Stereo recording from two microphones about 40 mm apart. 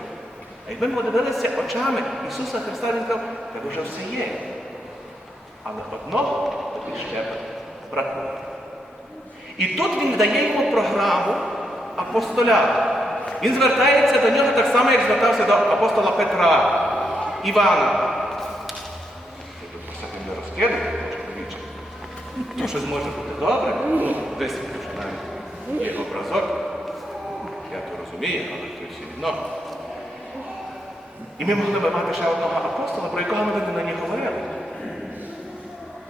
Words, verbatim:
A йдемо дивилися очами Ісуса Христа, Він сказав, це вже все є. Але одного тобі ще бракує. І тут Він дає йому програму апостоляту. Він звертається до нього так само, як звертався до апостола Петра, Івана. Ти просити не розкидати, чоловіче. То щось може бути добре. Ну, десь починає є образок. Я то розумію, але то всі відно. І ми могли б мати ще одного апостола, про якого ми не на ній говорили.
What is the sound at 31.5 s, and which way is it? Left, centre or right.
A man's voice, centre.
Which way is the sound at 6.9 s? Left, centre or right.
Centre.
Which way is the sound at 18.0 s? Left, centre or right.
Centre.